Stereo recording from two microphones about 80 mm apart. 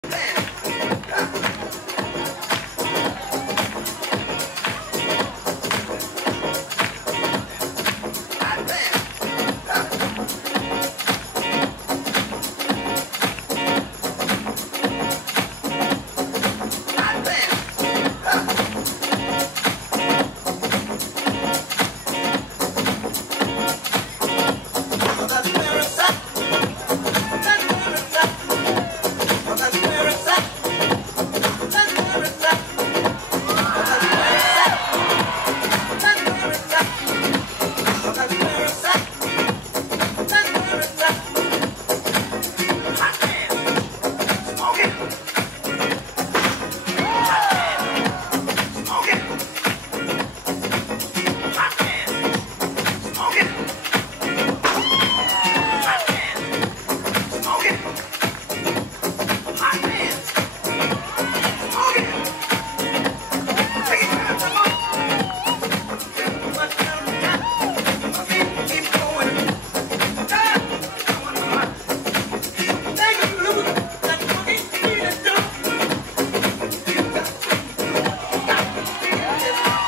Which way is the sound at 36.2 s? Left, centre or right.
Right.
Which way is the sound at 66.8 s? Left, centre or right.
Right.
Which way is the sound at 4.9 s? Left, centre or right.
Right.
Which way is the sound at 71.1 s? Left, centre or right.
Right.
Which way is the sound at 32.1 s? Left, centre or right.
Right.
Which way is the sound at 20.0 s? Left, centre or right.
Right.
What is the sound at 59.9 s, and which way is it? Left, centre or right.
Music, right.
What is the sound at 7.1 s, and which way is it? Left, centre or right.
Music, right.